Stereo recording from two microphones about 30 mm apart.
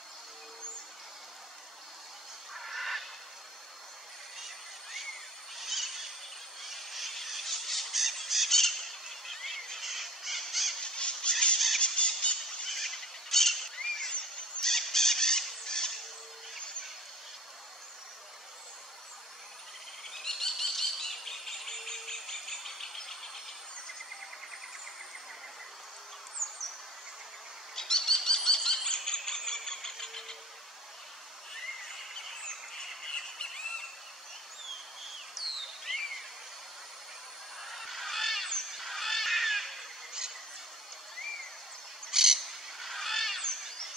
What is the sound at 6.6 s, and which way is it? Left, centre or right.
Squeal, centre.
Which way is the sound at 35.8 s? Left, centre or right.
Centre.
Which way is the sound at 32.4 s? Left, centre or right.
Left.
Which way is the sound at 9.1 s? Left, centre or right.
Centre.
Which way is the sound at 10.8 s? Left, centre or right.
Left.